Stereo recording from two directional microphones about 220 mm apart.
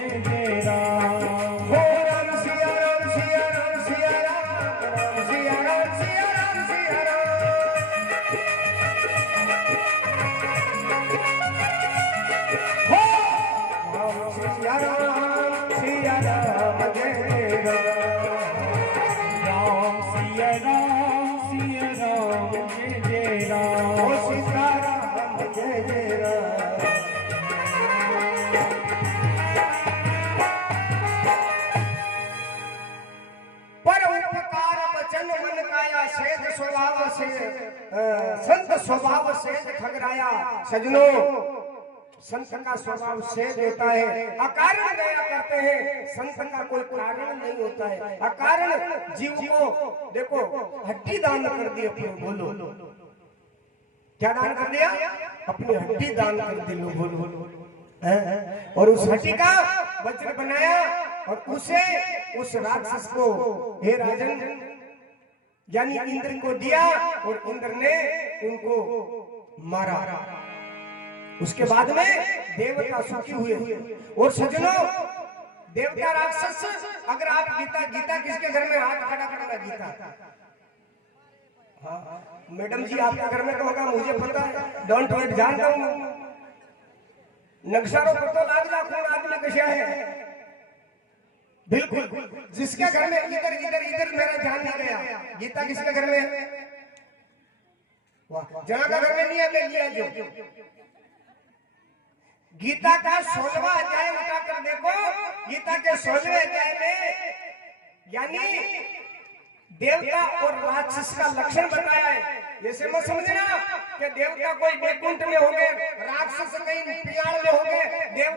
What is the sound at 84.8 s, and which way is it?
Speech, 10° right (ahead or behind).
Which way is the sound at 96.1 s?
10° right (ahead or behind).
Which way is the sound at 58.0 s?
10° right (ahead or behind).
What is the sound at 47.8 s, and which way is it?
A man's voice, 10° right (ahead or behind).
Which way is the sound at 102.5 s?
10° right (ahead or behind).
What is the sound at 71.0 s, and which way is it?
Speech, 10° right (ahead or behind).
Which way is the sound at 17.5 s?
10° right (ahead or behind).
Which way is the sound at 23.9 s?
10° right (ahead or behind).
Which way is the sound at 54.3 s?
10° right (ahead or behind).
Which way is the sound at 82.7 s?
10° right (ahead or behind).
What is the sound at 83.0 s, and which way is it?
A man's voice, 25° right (ahead or behind).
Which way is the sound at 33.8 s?
10° right (ahead or behind).